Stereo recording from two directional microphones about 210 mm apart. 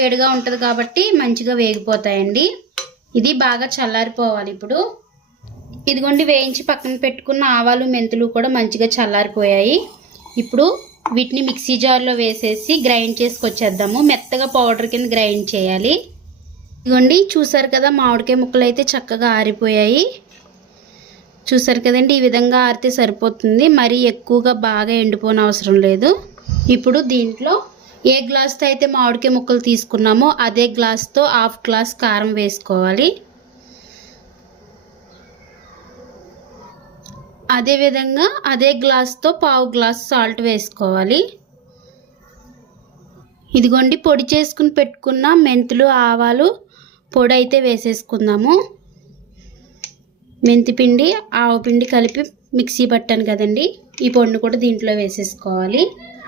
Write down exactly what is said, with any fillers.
వేడిగా ఉంటుంది కాబట్టి మంచిగా వేగిపోతాయండి. ఇది బాగా చల్లారిపోవాలి. ఇప్పుడు ఇదిగోండి వేయించి పక్కన పెట్టుకున్న ఆవాలు మెంతులు కూడా మంచిగా చల్లారిపోయాయి. ఇప్పుడు వీటిని మిక్సీ జార్లో వేసేసి గ్రైండ్ చేసుకొచ్చేద్దాము. మెత్తగా పౌడర్ కింద గ్రైండ్ చేయాలి. ఇదిగోండి చూసారు కదా మామిడికాయ ముక్కలు అయితే చక్కగా ఆరిపోయాయి. చూసారు కదండి, ఈ విధంగా ఆరితే సరిపోతుంది. మరీ ఎక్కువగా బాగా ఎండిపోని అవసరం లేదు. ఇప్పుడు దీంట్లో ఏ గ్లాస్తో అయితే మామిడికాయ ముక్కలు తీసుకున్నామో అదే గ్లాస్తో హాఫ్ గ్లాస్ కారం వేసుకోవాలి. అదేవిధంగా అదే గ్లాస్తో పావు గ్లాస్ సాల్ట్ వేసుకోవాలి. ఇదిగోండి పొడి చేసుకుని పెట్టుకున్న మెంతులు ఆవాలు పొడి అయితే వేసేసుకుందాము. మెంతిపిండి ఆవపిండి కలిపి మిక్సీ పట్టాను కదండి, ఈ పొడిని కూడా దీంట్లో వేసేసుకోవాలి.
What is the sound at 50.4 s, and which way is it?
A woman's voice, 50° right (ahead or behind).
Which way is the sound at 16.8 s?
45° right (ahead or behind).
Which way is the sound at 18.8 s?
50° right (ahead or behind).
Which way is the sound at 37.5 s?
45° right (ahead or behind).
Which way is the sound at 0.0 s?
45° right (ahead or behind).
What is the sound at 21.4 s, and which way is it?
A woman's voice, 50° right (ahead or behind).